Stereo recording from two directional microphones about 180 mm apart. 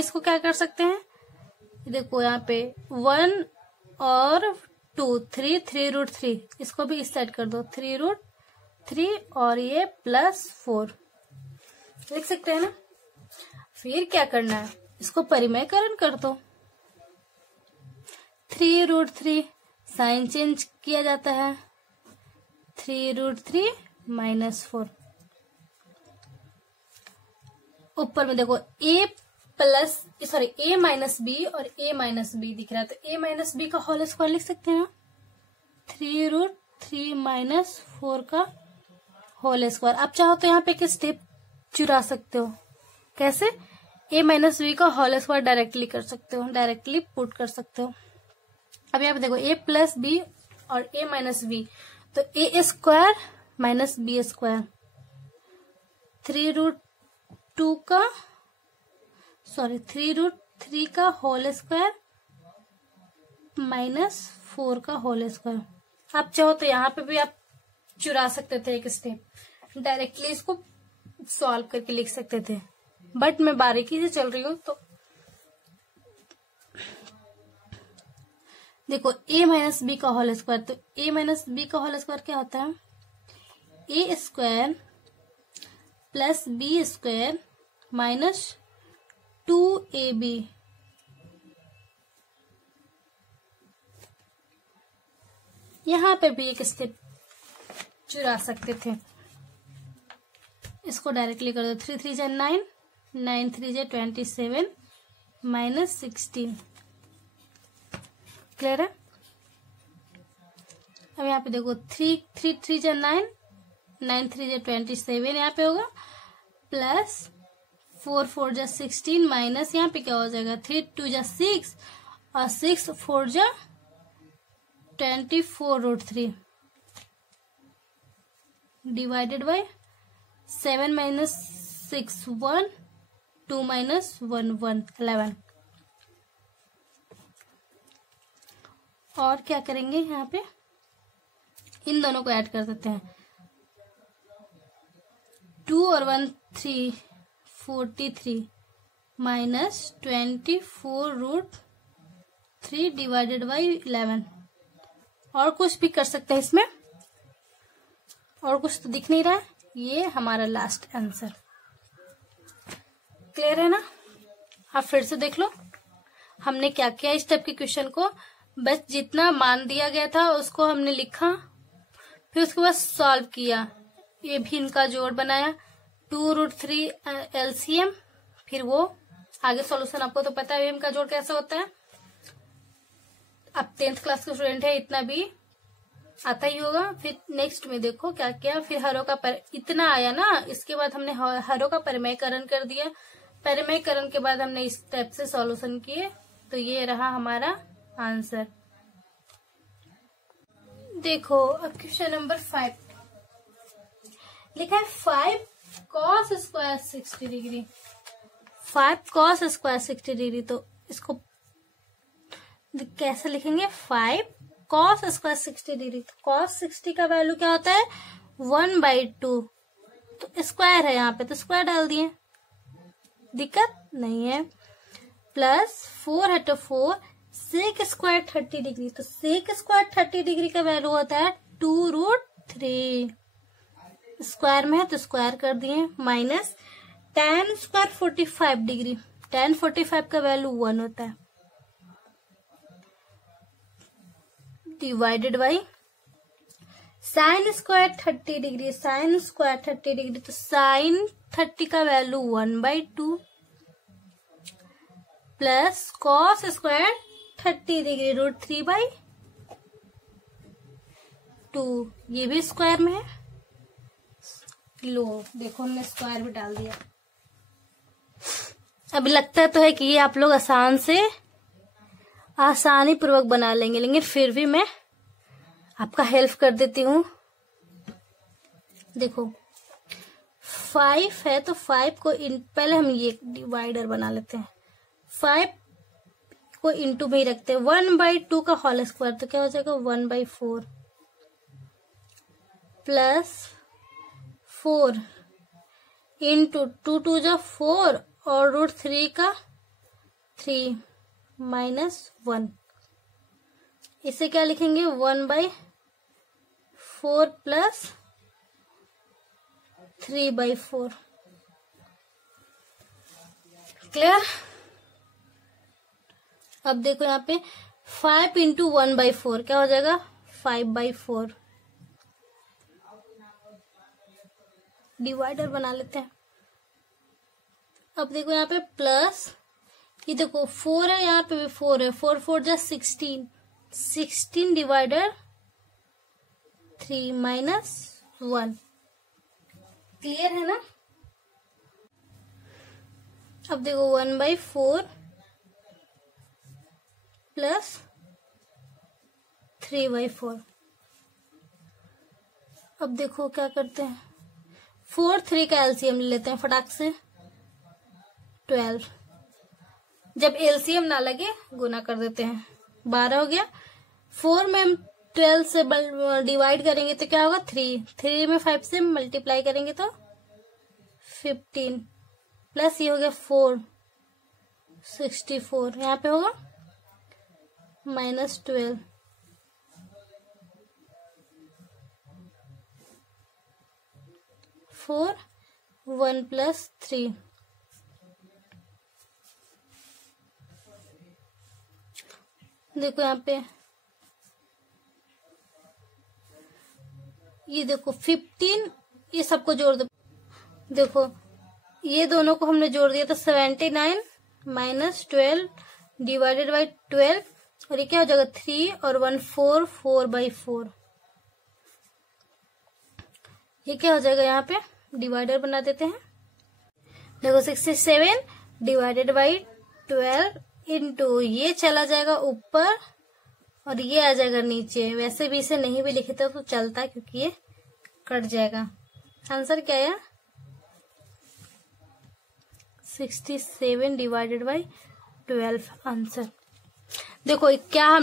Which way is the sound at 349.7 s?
5° right (ahead or behind).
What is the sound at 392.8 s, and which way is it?
A woman's voice, 20° right (ahead or behind).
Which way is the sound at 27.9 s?
25° right (ahead or behind).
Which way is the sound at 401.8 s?
15° right (ahead or behind).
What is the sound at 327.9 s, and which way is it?
A woman's voice, 25° right (ahead or behind).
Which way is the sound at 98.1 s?
15° right (ahead or behind).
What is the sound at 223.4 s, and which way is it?
Speech, 10° right (ahead or behind).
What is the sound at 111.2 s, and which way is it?
A woman's voice, 20° right (ahead or behind).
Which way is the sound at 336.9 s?
20° right (ahead or behind).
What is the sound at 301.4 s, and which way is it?
A woman's voice, 20° right (ahead or behind).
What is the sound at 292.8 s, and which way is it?
A woman's voice, 20° right (ahead or behind).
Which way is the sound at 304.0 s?
20° right (ahead or behind).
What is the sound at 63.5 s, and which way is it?
A woman's voice, 20° right (ahead or behind).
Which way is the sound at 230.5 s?
5° right (ahead or behind).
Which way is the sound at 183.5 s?
5° right (ahead or behind).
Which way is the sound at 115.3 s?
20° right (ahead or behind).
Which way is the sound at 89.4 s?
25° right (ahead or behind).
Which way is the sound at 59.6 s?
20° right (ahead or behind).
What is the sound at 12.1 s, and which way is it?
A woman's voice, 15° right (ahead or behind).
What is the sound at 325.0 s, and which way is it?
A woman's voice, 10° right (ahead or behind).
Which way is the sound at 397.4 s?
25° right (ahead or behind).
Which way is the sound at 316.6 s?
25° right (ahead or behind).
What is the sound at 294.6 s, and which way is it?
A woman's voice, 20° right (ahead or behind).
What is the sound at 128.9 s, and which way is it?
A woman's voice, 20° right (ahead or behind).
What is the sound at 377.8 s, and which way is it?
Speech, 20° right (ahead or behind).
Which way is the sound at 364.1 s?
20° right (ahead or behind).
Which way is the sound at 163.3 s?
10° right (ahead or behind).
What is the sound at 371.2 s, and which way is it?
A woman's voice, 15° right (ahead or behind).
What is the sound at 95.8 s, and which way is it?
A woman's voice, 30° right (ahead or behind).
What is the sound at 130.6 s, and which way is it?
A woman's voice, 25° right (ahead or behind).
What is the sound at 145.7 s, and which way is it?
A woman's voice, 20° right (ahead or behind).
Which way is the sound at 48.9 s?
20° right (ahead or behind).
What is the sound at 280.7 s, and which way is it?
A woman's voice, 20° right (ahead or behind).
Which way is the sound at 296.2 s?
15° right (ahead or behind).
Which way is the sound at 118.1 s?
20° right (ahead or behind).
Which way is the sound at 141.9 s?
20° right (ahead or behind).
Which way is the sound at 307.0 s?
15° right (ahead or behind).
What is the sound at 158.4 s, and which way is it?
A woman's voice, 20° right (ahead or behind).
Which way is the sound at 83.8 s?
20° right (ahead or behind).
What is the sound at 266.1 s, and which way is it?
A woman's voice, 10° right (ahead or behind).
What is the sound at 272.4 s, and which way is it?
A woman's voice, 10° right (ahead or behind).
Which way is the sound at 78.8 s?
20° right (ahead or behind).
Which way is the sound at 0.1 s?
5° right (ahead or behind).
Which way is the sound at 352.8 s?
20° right (ahead or behind).